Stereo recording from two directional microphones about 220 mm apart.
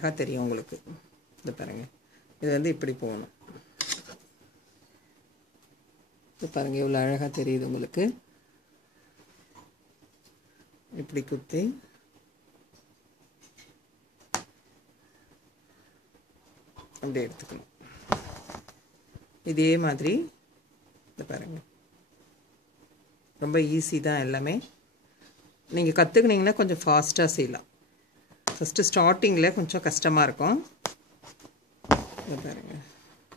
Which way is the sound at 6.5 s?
40° left (ahead or behind).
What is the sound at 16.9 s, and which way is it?
Speech, 45° left (ahead or behind).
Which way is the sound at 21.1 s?
45° left (ahead or behind).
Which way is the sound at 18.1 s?
10° left (ahead or behind).